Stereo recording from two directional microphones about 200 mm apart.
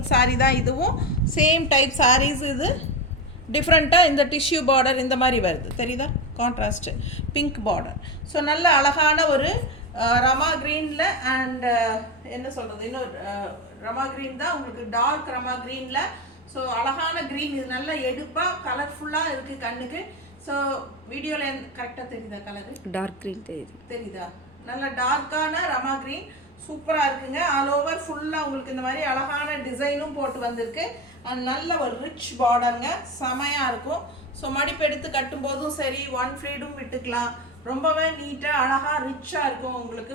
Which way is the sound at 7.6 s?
20° left (ahead or behind).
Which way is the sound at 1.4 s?
40° left (ahead or behind).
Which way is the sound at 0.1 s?
55° left (ahead or behind).